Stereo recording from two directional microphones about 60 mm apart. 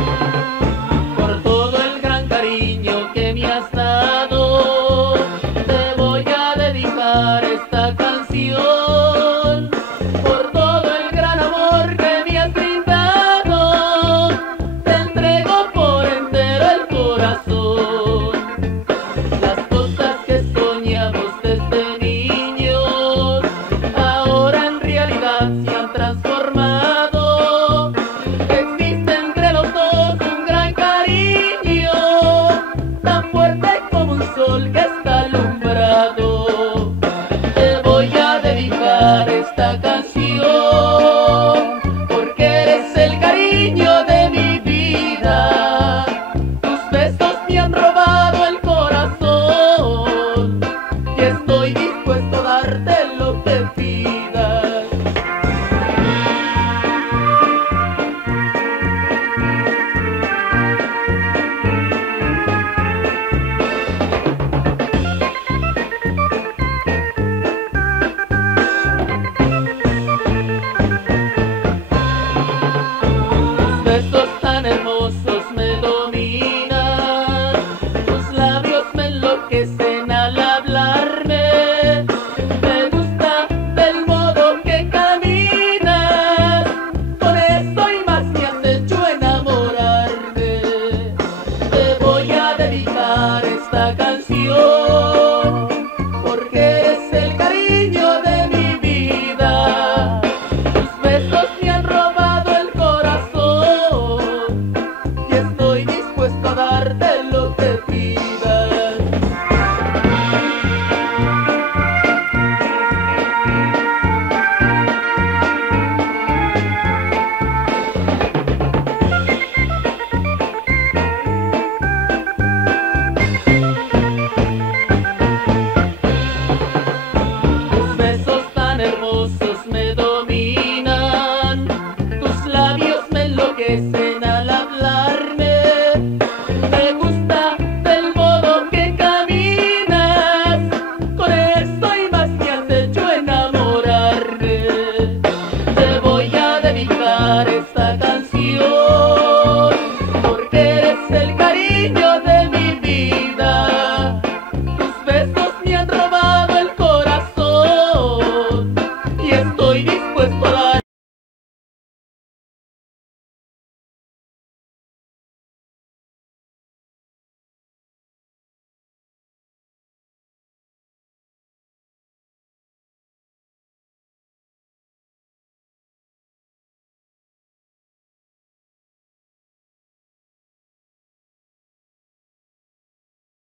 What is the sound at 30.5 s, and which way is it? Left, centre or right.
Music, right.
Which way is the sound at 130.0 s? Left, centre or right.
Right.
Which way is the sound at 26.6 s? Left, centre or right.
Right.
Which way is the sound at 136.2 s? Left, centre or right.
Right.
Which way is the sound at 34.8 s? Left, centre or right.
Right.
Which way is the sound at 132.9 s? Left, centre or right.
Centre.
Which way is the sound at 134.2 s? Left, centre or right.
Right.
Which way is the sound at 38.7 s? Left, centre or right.
Right.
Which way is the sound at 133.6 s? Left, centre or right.
Right.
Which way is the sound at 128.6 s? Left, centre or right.
Centre.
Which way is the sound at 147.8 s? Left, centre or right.
Right.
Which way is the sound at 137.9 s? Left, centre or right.
Right.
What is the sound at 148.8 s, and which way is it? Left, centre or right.
Music, right.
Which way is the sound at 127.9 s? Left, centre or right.
Right.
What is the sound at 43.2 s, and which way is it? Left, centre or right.
Music, right.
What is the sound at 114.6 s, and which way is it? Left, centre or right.
Music, right.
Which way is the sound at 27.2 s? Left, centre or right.
Right.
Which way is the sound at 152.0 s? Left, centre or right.
Right.